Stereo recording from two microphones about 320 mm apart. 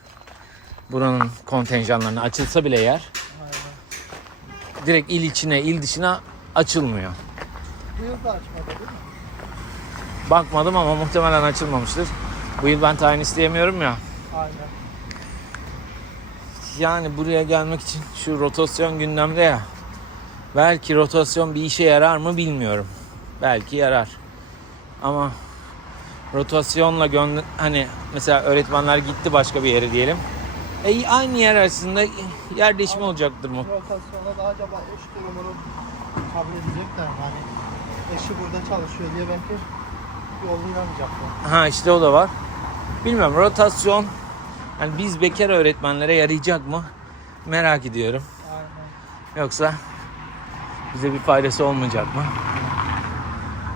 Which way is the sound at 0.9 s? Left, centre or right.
Centre.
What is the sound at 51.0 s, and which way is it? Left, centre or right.
Speech, centre.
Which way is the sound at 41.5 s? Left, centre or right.
Centre.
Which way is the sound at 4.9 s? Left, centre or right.
Centre.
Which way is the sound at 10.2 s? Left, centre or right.
Centre.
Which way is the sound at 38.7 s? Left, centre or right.
Right.